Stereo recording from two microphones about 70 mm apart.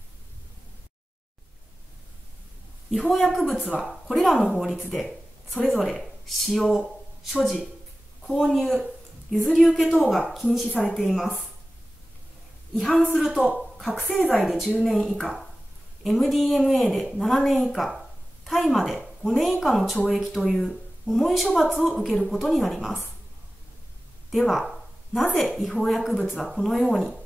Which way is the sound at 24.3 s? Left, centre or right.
Centre.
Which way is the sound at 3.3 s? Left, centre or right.
Left.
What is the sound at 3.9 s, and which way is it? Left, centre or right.
A woman's voice, centre.